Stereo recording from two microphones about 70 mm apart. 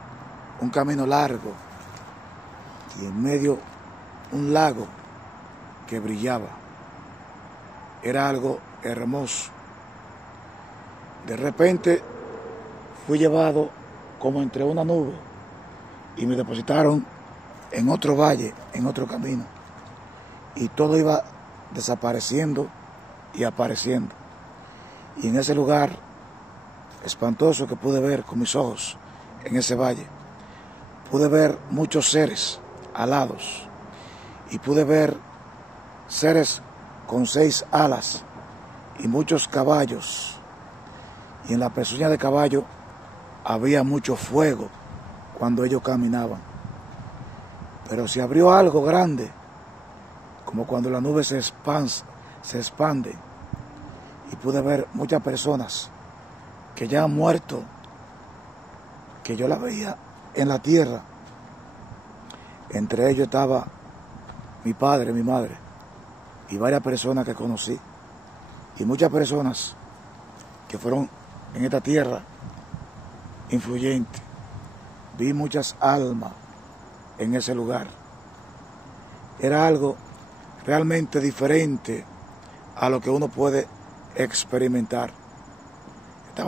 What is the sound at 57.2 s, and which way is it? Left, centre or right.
Speech, centre.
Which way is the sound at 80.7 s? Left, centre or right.
Centre.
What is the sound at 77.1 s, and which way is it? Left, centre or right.
Speech, right.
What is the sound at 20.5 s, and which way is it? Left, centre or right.
Speech, right.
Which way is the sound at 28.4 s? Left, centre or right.
Centre.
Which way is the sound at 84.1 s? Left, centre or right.
Centre.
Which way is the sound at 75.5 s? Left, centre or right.
Right.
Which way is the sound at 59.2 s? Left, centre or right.
Right.